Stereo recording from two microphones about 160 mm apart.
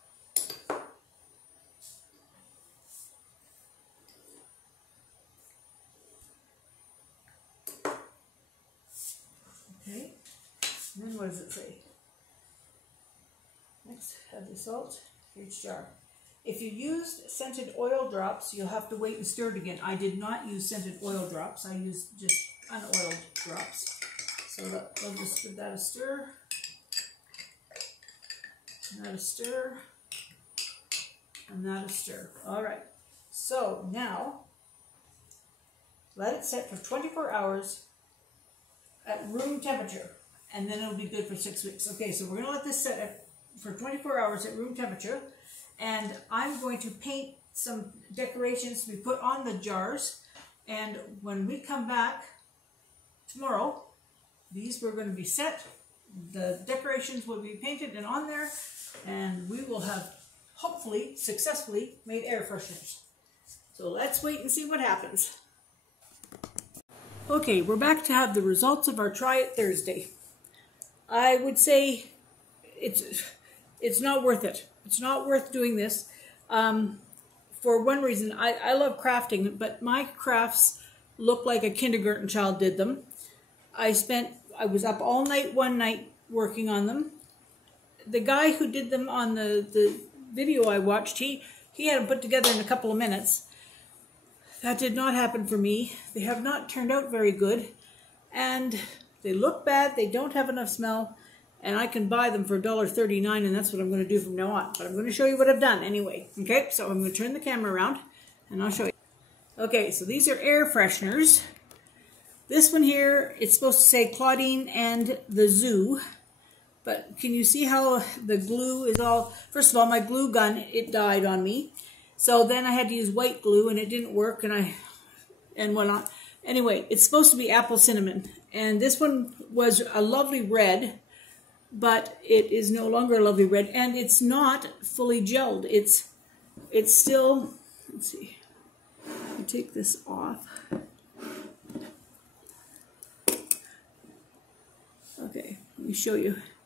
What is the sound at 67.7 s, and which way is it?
Speech, 20° left (ahead or behind).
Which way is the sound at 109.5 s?
15° left (ahead or behind).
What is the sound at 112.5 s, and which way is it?
Speech, 20° left (ahead or behind).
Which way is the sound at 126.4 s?
40° left (ahead or behind).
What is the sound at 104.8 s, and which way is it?
Speech, centre (ahead or behind).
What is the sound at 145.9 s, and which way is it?
Speech, 40° left (ahead or behind).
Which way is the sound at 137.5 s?
20° right (ahead or behind).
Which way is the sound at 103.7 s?
20° left (ahead or behind).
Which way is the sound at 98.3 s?
Centre (ahead or behind).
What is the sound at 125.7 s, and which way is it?
A man's voice, 25° left (ahead or behind).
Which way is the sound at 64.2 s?
60° left (ahead or behind).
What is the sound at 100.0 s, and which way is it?
Speech, 20° left (ahead or behind).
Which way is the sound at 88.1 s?
Centre (ahead or behind).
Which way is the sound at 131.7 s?
40° left (ahead or behind).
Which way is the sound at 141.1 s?
15° left (ahead or behind).